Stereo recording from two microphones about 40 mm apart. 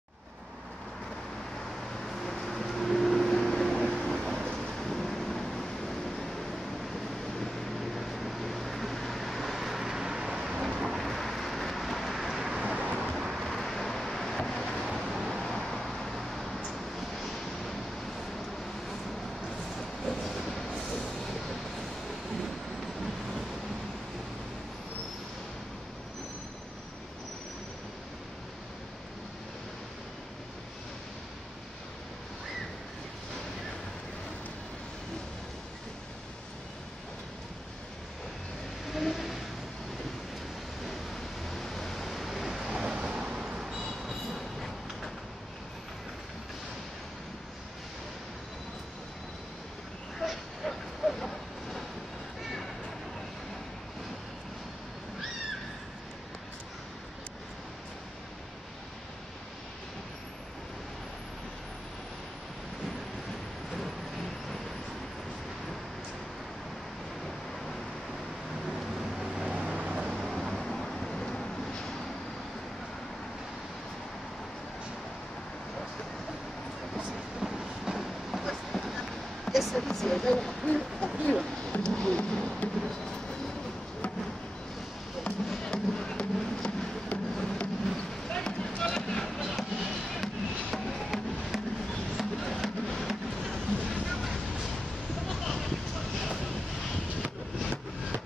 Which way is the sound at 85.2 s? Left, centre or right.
Left.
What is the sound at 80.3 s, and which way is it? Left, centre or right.
Speech, left.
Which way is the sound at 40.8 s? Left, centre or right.
Centre.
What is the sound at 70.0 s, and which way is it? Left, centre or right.
Vehicle, centre.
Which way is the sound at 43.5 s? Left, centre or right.
Centre.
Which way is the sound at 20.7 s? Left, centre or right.
Centre.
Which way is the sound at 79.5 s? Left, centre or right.
Centre.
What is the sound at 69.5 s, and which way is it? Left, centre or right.
Vehicle, right.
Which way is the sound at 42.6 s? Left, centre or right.
Centre.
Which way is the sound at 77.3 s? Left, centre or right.
Centre.